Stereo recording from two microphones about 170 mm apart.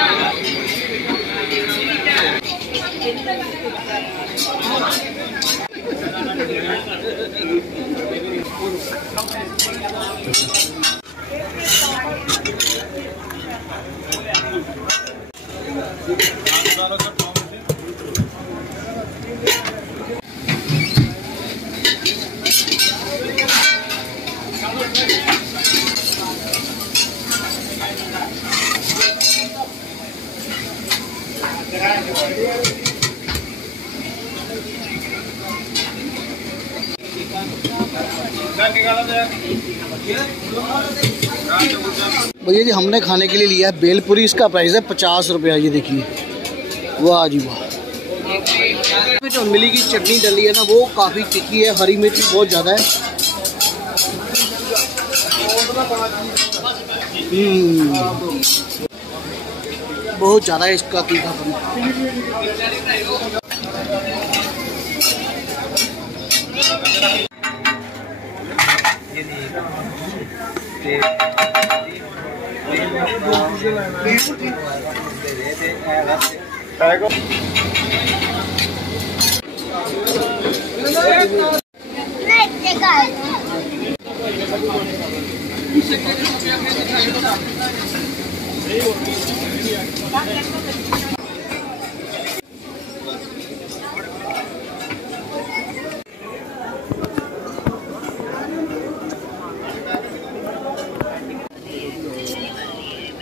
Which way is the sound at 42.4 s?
15° right (ahead or behind).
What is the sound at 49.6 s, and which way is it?
A man's voice, 5° right (ahead or behind).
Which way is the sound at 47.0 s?
10° right (ahead or behind).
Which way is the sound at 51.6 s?
20° right (ahead or behind).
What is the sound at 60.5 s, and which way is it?
A man's voice, 5° right (ahead or behind).